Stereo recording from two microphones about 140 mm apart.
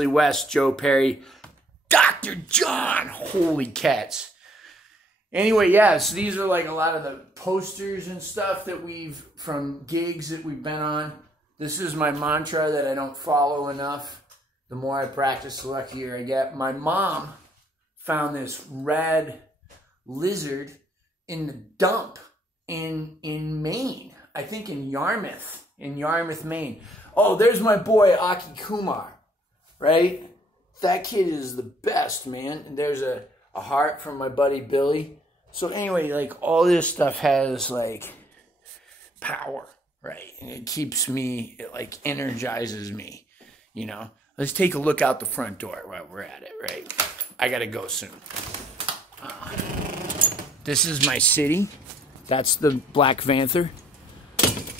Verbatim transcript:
West, Joe Perry, Doctor John, holy cats. Anyway, yeah, so these are like a lot of the posters and stuff that we've, from gigs that we've been on. This is my mantra that I don't follow enough. The more I practice, the luckier I get. My mom found this red lizard in the dump in, in Maine. I think in Yarmouth, in Yarmouth, Maine. Oh, there's my boy, Aki Kumar, right? That kid is the best, man. And there's a, a heart from my buddy Billy. So anyway, like all this stuff has like power, right? And it keeps me, it like energizes me, you know? Let's take a look out the front door while we're at it, right? I gotta go soon. Uh, this is my city. That's the Black Panther.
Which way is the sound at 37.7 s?
20° left (ahead or behind).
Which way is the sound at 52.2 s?
45° left (ahead or behind).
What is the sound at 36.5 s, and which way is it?
Speech, 5° left (ahead or behind).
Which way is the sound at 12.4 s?
30° right (ahead or behind).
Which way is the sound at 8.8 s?
25° right (ahead or behind).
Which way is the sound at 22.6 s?
15° right (ahead or behind).